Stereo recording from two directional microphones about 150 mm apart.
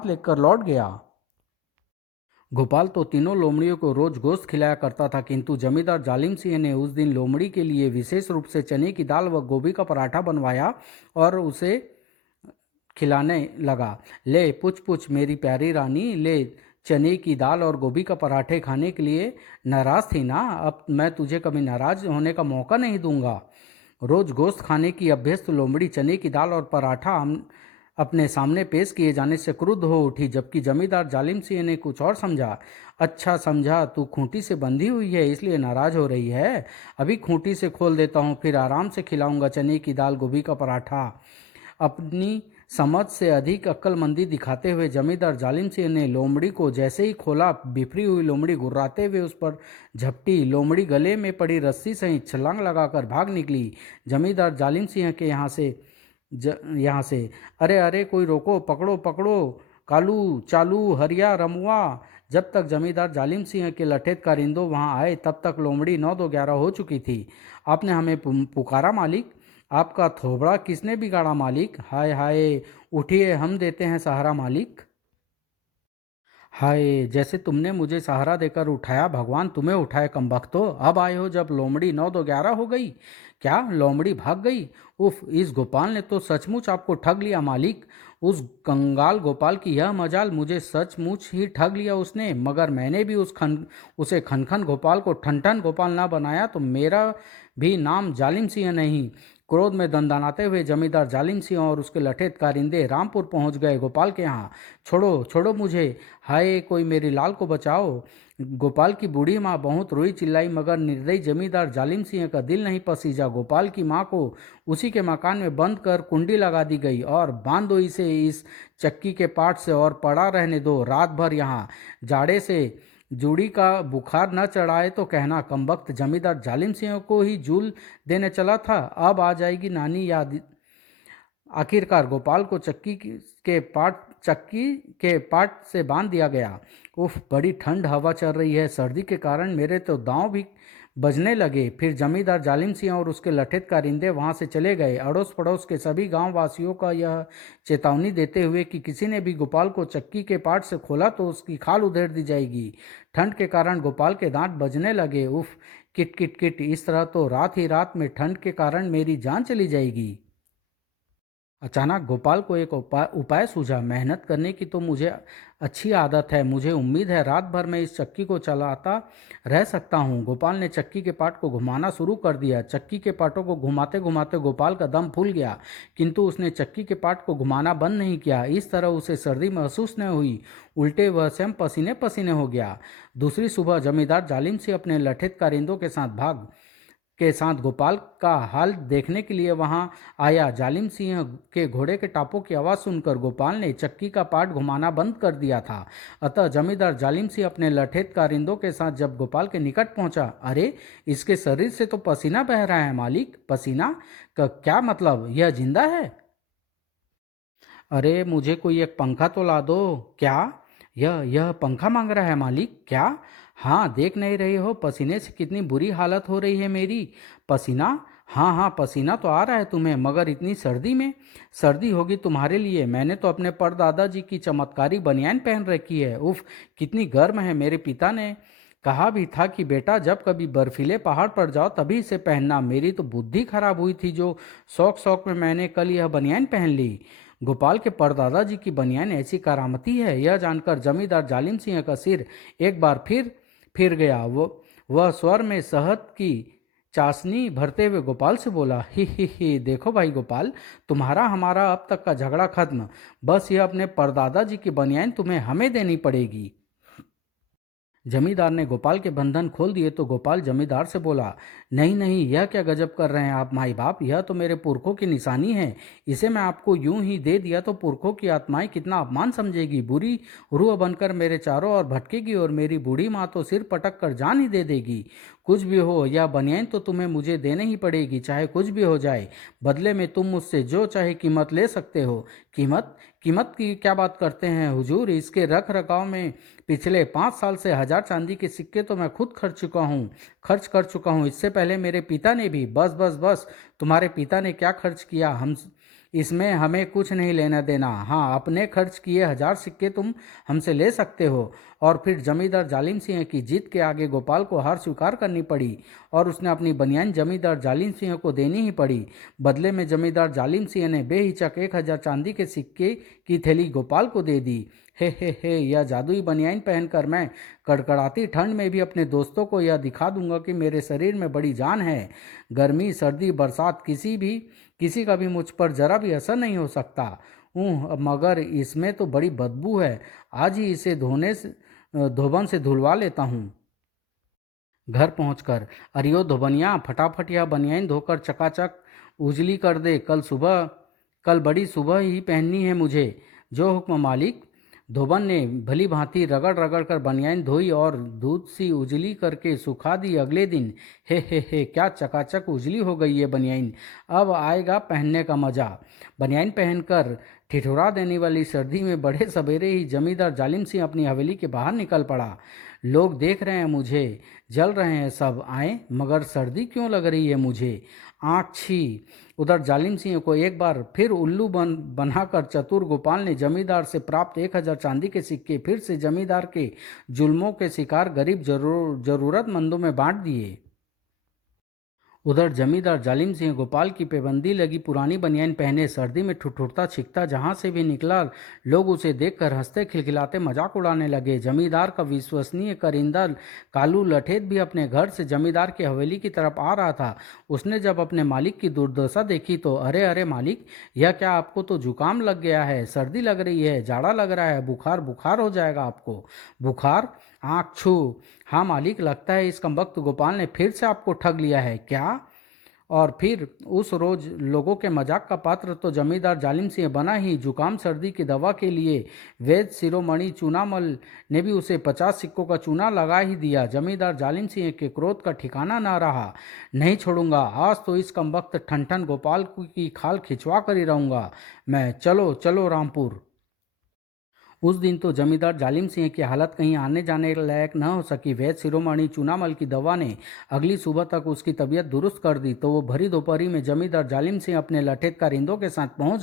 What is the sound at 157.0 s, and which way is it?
Speech, 45° left (ahead or behind).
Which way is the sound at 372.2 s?
45° left (ahead or behind).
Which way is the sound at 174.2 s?
45° left (ahead or behind).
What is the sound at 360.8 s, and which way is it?
Speech, 25° left (ahead or behind).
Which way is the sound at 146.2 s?
20° left (ahead or behind).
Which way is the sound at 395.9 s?
35° left (ahead or behind).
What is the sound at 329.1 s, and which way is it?
Speech, 25° left (ahead or behind).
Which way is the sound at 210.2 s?
35° left (ahead or behind).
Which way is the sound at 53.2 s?
25° left (ahead or behind).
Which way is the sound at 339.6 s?
35° left (ahead or behind).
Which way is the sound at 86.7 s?
25° left (ahead or behind).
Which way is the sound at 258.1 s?
30° left (ahead or behind).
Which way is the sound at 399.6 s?
45° left (ahead or behind).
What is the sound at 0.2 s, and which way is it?
Speech, 20° left (ahead or behind).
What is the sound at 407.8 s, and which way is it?
Speech, 45° left (ahead or behind).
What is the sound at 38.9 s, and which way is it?
Speech, 20° left (ahead or behind).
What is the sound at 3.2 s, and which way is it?
Speech, 40° left (ahead or behind).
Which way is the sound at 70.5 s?
25° left (ahead or behind).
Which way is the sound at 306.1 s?
30° left (ahead or behind).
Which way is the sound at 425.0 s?
35° left (ahead or behind).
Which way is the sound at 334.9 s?
35° left (ahead or behind).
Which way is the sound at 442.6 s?
50° left (ahead or behind).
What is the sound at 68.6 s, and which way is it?
Speech, 40° left (ahead or behind).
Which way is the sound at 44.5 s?
35° left (ahead or behind).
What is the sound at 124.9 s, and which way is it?
Speech, 40° left (ahead or behind).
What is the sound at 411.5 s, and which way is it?
Speech, 35° left (ahead or behind).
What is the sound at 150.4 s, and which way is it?
Speech, 45° left (ahead or behind).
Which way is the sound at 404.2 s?
45° left (ahead or behind).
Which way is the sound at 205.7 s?
35° left (ahead or behind).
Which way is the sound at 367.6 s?
30° left (ahead or behind).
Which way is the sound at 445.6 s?
45° left (ahead or behind).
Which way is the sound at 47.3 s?
25° left (ahead or behind).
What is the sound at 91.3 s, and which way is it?
Speech, 25° left (ahead or behind).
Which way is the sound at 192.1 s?
50° left (ahead or behind).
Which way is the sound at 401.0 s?
35° left (ahead or behind).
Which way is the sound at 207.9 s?
30° left (ahead or behind).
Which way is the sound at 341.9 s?
25° left (ahead or behind).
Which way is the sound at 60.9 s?
30° left (ahead or behind).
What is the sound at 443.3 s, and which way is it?
Speech, 25° left (ahead or behind).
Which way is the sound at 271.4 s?
40° left (ahead or behind).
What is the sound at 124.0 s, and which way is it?
Speech, 45° left (ahead or behind).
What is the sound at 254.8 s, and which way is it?
Speech, 35° left (ahead or behind).